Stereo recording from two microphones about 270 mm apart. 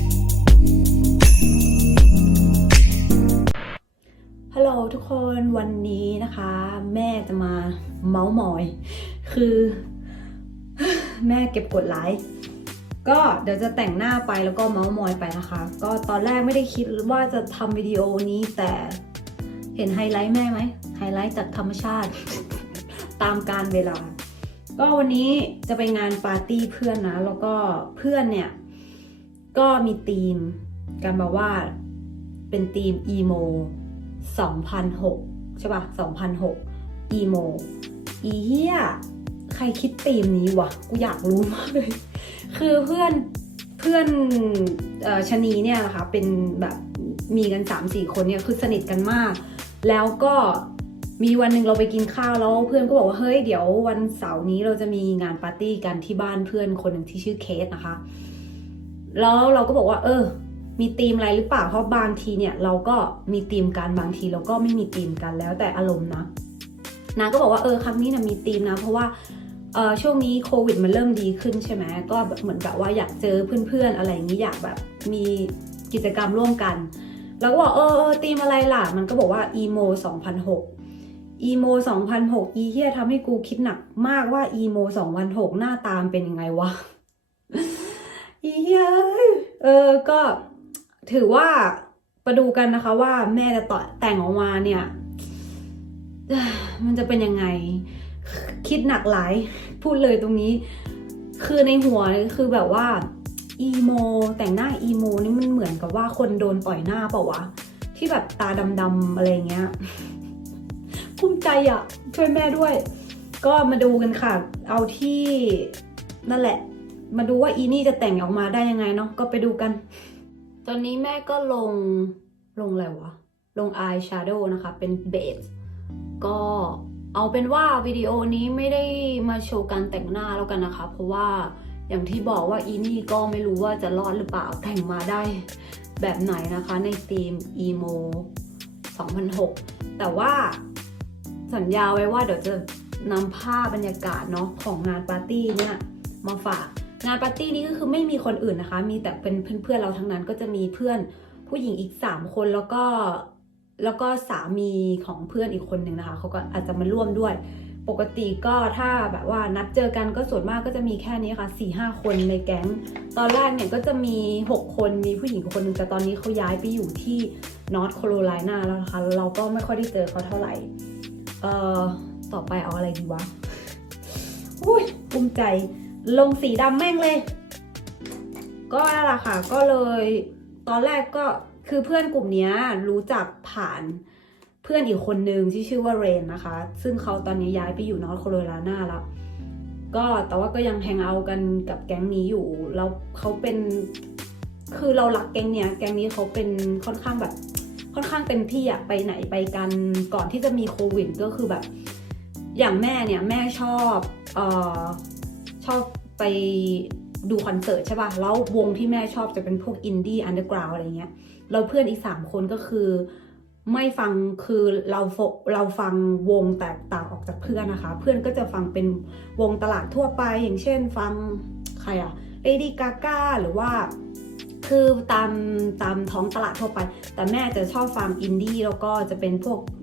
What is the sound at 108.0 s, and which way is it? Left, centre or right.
Speech, centre.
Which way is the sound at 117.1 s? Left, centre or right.
Centre.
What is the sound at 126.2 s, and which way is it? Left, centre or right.
Speech, centre.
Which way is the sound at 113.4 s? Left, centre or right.
Centre.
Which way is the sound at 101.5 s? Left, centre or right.
Centre.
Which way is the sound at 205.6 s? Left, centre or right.
Centre.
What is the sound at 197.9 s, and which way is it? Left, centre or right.
A woman's voice, centre.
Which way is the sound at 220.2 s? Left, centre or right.
Centre.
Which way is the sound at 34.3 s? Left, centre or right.
Centre.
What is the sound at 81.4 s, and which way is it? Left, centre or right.
Speech, centre.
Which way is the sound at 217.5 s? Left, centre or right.
Centre.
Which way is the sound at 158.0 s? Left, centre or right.
Centre.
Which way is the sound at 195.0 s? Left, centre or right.
Centre.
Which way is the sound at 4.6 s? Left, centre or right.
Centre.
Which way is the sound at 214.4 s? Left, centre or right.
Centre.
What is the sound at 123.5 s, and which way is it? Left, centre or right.
Speech, centre.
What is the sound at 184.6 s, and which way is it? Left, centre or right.
A woman's voice, centre.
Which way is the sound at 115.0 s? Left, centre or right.
Centre.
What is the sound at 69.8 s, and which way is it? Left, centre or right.
Speech, centre.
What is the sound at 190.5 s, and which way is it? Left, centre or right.
A woman's voice, centre.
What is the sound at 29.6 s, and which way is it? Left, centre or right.
A woman's voice, centre.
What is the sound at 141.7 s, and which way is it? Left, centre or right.
Speech, centre.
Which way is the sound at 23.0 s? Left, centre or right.
Centre.